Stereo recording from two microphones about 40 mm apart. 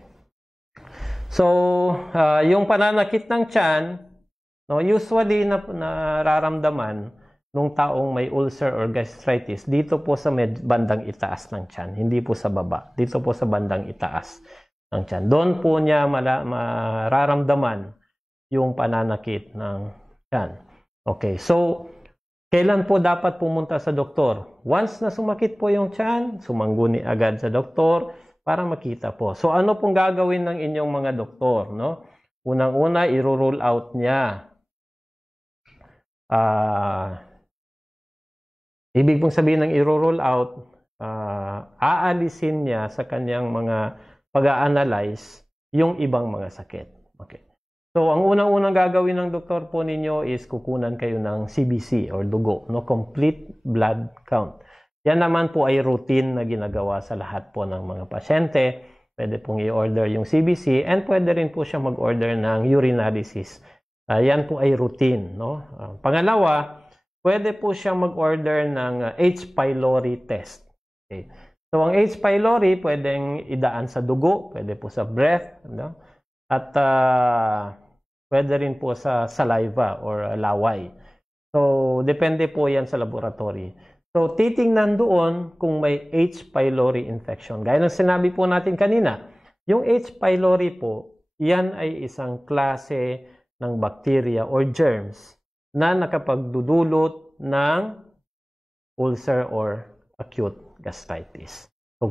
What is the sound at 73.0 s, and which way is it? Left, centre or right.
A man's voice, centre.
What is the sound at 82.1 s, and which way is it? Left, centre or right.
A man's voice, centre.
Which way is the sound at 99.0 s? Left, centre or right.
Centre.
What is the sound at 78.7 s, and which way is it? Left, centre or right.
A man's voice, centre.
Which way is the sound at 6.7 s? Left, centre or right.
Centre.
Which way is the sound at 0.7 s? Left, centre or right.
Centre.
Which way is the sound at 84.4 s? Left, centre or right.
Centre.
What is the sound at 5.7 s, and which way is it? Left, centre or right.
Mantra, right.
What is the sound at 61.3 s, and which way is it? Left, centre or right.
A man's voice, centre.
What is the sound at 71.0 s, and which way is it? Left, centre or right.
Sigh, centre.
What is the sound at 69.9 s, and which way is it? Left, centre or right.
Speech, centre.